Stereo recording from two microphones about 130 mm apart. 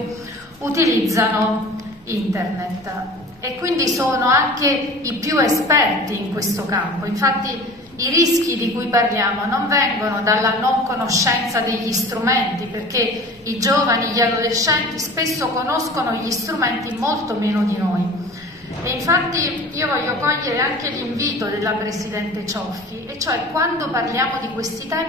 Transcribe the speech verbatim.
utilizzano internet e quindi sono anche i più esperti in questo campo. Infatti i rischi di cui parliamo non vengono dalla non conoscenza degli strumenti, perché i giovani, gli adolescenti spesso conoscono gli strumenti molto meno di noi. E infatti io voglio cogliere anche l'invito della Presidente Cioffi, e cioè quando parliamo di questi temi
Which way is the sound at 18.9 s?
25° right (ahead or behind).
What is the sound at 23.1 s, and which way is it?
A woman's voice, 25° right (ahead or behind).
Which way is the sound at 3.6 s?
25° right (ahead or behind).